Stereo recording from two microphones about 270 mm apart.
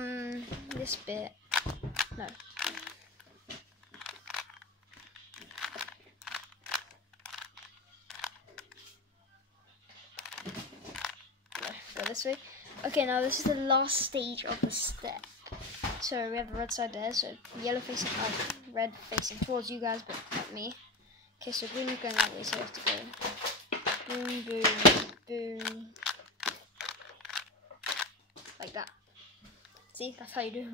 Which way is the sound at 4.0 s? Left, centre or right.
Centre.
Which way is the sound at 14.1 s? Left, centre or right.
Right.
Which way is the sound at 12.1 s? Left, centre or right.
Centre.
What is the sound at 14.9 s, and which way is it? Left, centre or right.
A woman's voice, centre.